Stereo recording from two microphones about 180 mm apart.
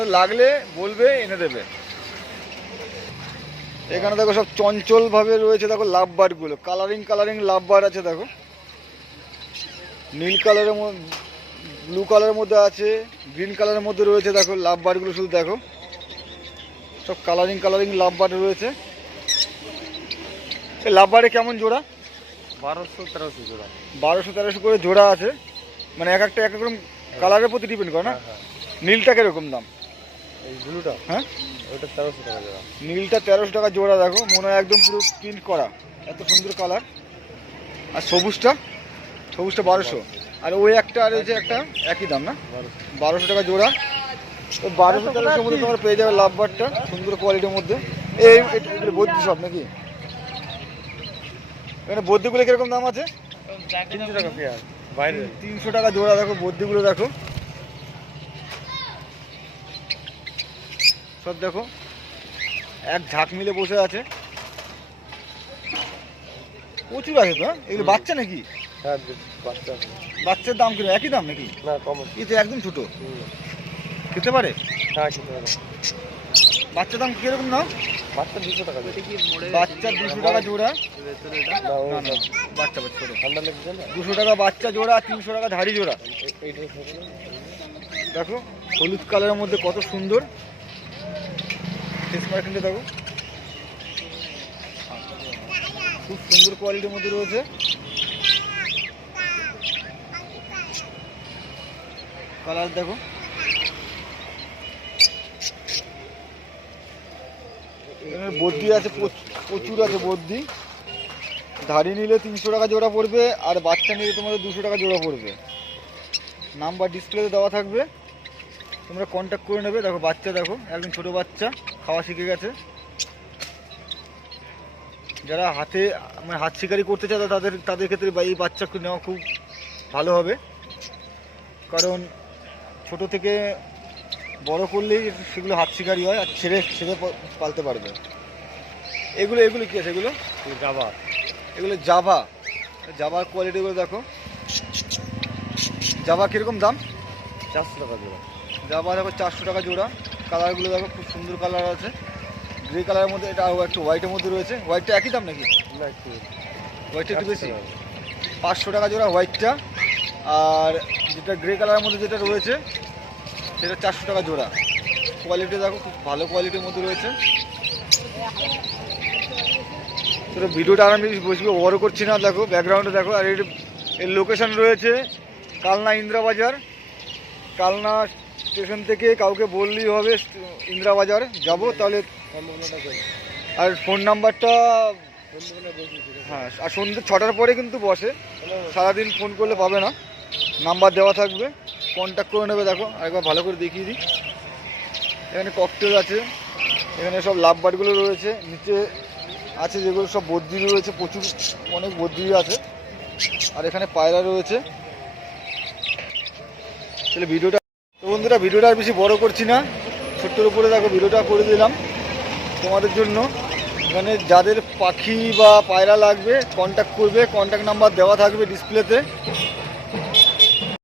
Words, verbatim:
লাগলে বলবে, এনে দেবে। এখানে দেখো সব চঞ্চল ভাবে রয়েছে, দেখো লাভ বার্ড গুলো, কালারিং কালারিং লাভ বার্ড আছে। দেখো নীল কালারের মধ্যে, ব্লু কালারের মধ্যে আছে, গ্রিন কালারের মধ্যে রয়েছে। দেখো লাভ বার্ড গুলো শুধু দেখো, সব কালারিং কালারিং লাভ বার্ড রয়েছে। এই লাভ বার্ডে কেমন জোড়া? বারোশো তেরোশো জোড়া, বারোশো তেরোশো করে জোড়া আছে। মানে এক একটা এক রকম কালারের প্রতি ডিপেন্ড করে না? নীলটা কিরকম দাম? এই ব্লুটা, হ্যাঁ ওটা তেরোশো টাকা জোড়া। নীলটা তেরোশো টাকা জোড়া। দেখো মনে হয় একদম পুরো প্রিন্ট করা, এত সুন্দর কালার। আর সবুজটা, সবুজটা বারোশো। আর ওই একটা আর ওই যে একটা একই দাম না, বারোশো টাকা জোড়া। তো বারোশো তেরোশোর মধ্যে তোমার পেয়ে যাবে লাভ বার্ডটা, সুন্দর কোয়ালিটির মধ্যে। এই বদ্যি সব নাকি? এখানে বদ্যিগুলো কিরকম দাম আছে? তিনশো টাকা পেয়ার, বাইরে তিনশো টাকা জোড়া। দেখো বদ্যিগুলো দেখো সব, দেখো এক ঝাঁক মিলে বসে আছে, প্রচুর আছে তো। এগুলো বাচ্চা নাকি? হ্যাঁ বাচ্চা। বাচ্চার দাম কিরকম? একই দাম নাকি? না কম। এই তো একদম ছোটো, খেতে পারে? হ্যাঁ খেতে পারে। বাচ্চার দাম কিরকম নাও? বাচ্চা দুশো টাকা। বাচ্চা দুশো টাকা জোড়া। বাচ্চা বাচ্চা ঠান্ডা লেগেছে না? দুশো টাকা বাচ্চা জোড়া, তিনশো টাকা ধাড়ি জোড়া। দেখো হলুদ কালারের মধ্যে কত সুন্দর ফেস মার্কিংটা, দেখো খুব সুন্দর কোয়ালিটির মধ্যে রয়েছে। কালার দেখো, বদ্যি আছে প্রচুর আছে বদ্যি। ধাড়ি নিলে তিনশো টাকা জোড়া পড়বে, আর বাচ্চা নিলে তোমাদের দুশো টাকা জোড়া পড়বে। নাম্বার ডিসপ্লেতে দেওয়া থাকবে, তোমরা কন্ট্যাক্ট করে নেবে। দেখো বাচ্চা, দেখো একদম ছোট বাচ্চা, খাওয়া শিখে গেছে। যারা হাতে মানে হাত শিকারি করতে চায় তাদের তাদের ক্ষেত্রে এই বাচ্চা নেওয়া খুব ভালো হবে, কারণ ছোট থেকে বড় করলেই সেগুলো হাত শিকারি হয়, আর ছেড়ে ছেড়ে পালতে পারবে। এগুলো এগুলো কি আছে? এগুলো জাভা, এগুলো জাভা। জাভার কোয়ালিটিগুলো দেখো। জাভা কীরকম দাম? চারশো টাকা জোড়া। জাভা দেখো চারশো টাকা জোড়া। কালারগুলো দেখো খুব সুন্দর কালার আছে, গ্রে কালারের মধ্যে। এটা একটু হোয়াইটের মধ্যে রয়েছে। হোয়াইটটা একই দাম নাকি? না একটু হোয়াইটটা একটু বেশি, পাঁচশো টাকা জোড়া হোয়াইটটা। আর যেটা গ্রে কালারের মধ্যে যেটা রয়েছে সেটা চারশো টাকা জোড়া। কোয়ালিটি দেখো খুব ভালো কোয়ালিটির মধ্যে রয়েছে। সেটা ভিডিওটা আমি বেশি বড় করছি না, দেখো ব্যাকগ্রাউন্ডে দেখো। আর এর লোকেশন রয়েছে কালনা ইন্দিরা বাজার। কালনা স্টেশন থেকে কাউকে বললেই হবে ইন্দিরা বাজার যাবো, তাহলে। আর ফোন নাম্বারটা, হ্যাঁ, আর সন্ধ্যে ছটার পরে কিন্তু বসে, সারাদিন ফোন করলে পাবে না। নাম্বার দেওয়া থাকবে, কন্ট্যাক্ট করে নেবে। দেখো আরেকবার ভালো করে দেখিয়ে দিই। এখানে ককটেল আছে, এখানে সব লাভ বার্ডগুলো রয়েছে। নিচে আছে যেগুলো সব বদ্যি রয়েছে, প্রচুর অনেক বদ্যি আছে। আর এখানে পায়রা রয়েছে। তাহলে ভিডিওটা, তো বন্ধুরা ভিডিওটা আর বেশি বড় করছি না, ছোট্টর উপরে দেখো ভিডিওটা করে দিলাম তোমাদের জন্য। এখানে যাদের পাখি বা পায়রা লাগবে কন্ট্যাক্ট করবে, কন্ট্যাক্ট নাম্বার দেওয়া থাকবে ডিসপ্লেতে।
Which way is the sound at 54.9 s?
10° right (ahead or behind).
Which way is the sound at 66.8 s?
15° left (ahead or behind).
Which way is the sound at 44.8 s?
25° left (ahead or behind).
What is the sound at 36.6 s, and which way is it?
Speech, 10° left (ahead or behind).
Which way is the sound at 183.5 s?
Centre (ahead or behind).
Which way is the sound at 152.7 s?
Centre (ahead or behind).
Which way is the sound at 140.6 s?
35° right (ahead or behind).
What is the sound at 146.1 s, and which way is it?
Speech, centre (ahead or behind).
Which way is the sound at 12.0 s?
Centre (ahead or behind).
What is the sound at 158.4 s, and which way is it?
A man's voice, centre (ahead or behind).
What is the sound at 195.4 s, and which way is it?
Speech, 5° right (ahead or behind).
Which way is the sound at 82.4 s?
85° left.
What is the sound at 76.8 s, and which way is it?
Speech, 5° left (ahead or behind).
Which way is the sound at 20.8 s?
5° left (ahead or behind).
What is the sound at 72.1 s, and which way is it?
Speech, 15° left (ahead or behind).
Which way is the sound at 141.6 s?
Centre (ahead or behind).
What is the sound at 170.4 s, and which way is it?
Speech, 5° left (ahead or behind).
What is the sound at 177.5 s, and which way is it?
Speech, 10° left (ahead or behind).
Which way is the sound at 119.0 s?
10° left (ahead or behind).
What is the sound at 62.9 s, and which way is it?
Speech, 10° left (ahead or behind).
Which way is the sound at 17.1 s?
5° left (ahead or behind).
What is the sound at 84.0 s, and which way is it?
Speech, 10° left (ahead or behind).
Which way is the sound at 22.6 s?
15° right (ahead or behind).